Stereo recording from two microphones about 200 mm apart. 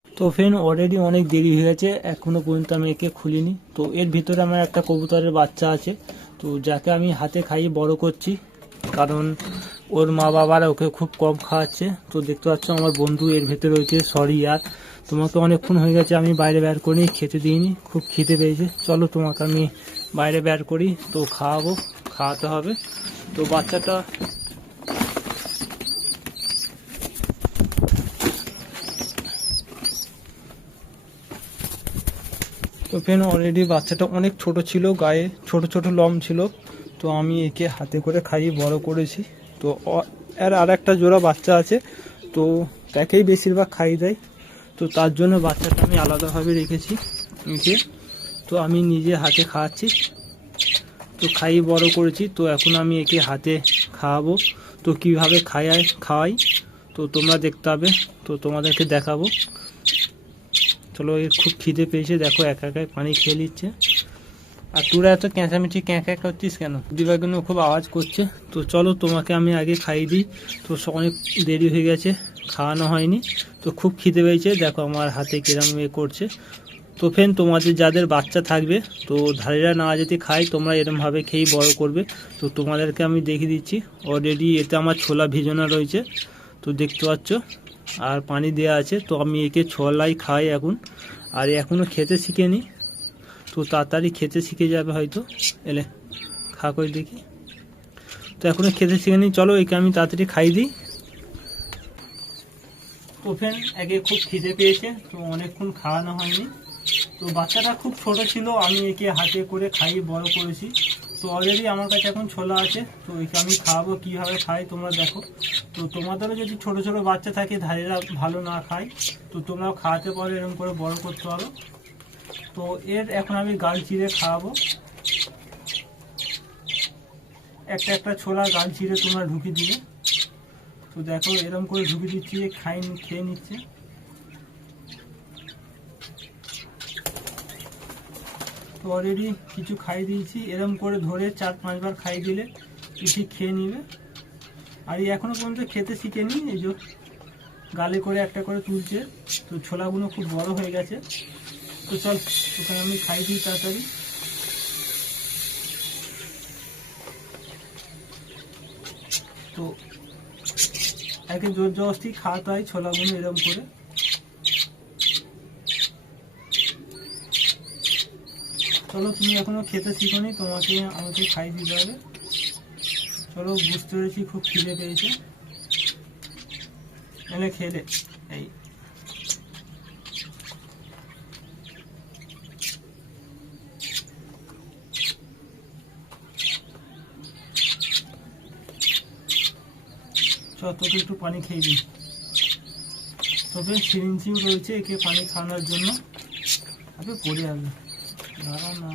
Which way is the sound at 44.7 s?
5° left (ahead or behind).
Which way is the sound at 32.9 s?
5° left (ahead or behind).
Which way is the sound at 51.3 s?
Centre (ahead or behind).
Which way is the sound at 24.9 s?
5° left (ahead or behind).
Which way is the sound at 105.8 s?
5° left (ahead or behind).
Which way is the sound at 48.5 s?
Centre (ahead or behind).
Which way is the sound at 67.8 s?
25° left (ahead or behind).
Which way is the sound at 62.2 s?
10° right (ahead or behind).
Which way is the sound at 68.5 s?
Centre (ahead or behind).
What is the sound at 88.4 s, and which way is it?
Speech, centre (ahead or behind).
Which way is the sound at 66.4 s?
Centre (ahead or behind).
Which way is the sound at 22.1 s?
Centre (ahead or behind).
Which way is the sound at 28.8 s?
Centre (ahead or behind).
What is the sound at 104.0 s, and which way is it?
Speech, centre (ahead or behind).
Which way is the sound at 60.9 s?
5° left (ahead or behind).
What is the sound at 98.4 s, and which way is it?
Speech, centre (ahead or behind).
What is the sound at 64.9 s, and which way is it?
Speech, 5° right (ahead or behind).